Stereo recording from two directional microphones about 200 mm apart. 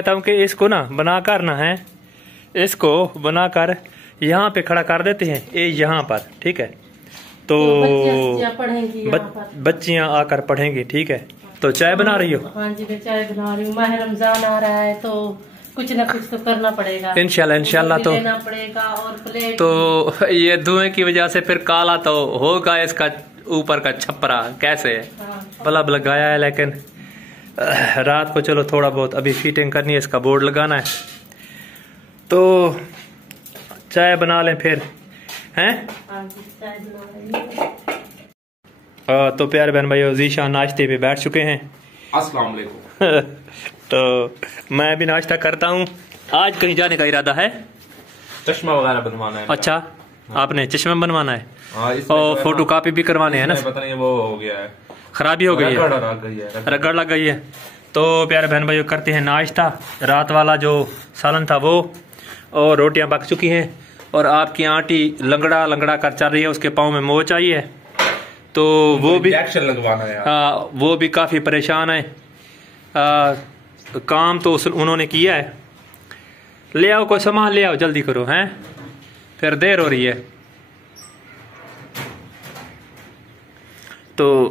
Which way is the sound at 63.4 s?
Centre (ahead or behind).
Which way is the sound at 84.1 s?
5° left (ahead or behind).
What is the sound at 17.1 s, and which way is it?
Speech, 10° left (ahead or behind).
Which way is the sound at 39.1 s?
5° left (ahead or behind).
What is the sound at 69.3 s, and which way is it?
A man's voice, 65° left (ahead or behind).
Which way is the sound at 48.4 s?
35° left (ahead or behind).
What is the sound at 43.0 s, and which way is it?
Speech, 5° left (ahead or behind).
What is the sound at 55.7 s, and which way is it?
Speech, 25° left (ahead or behind).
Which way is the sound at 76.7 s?
10° left (ahead or behind).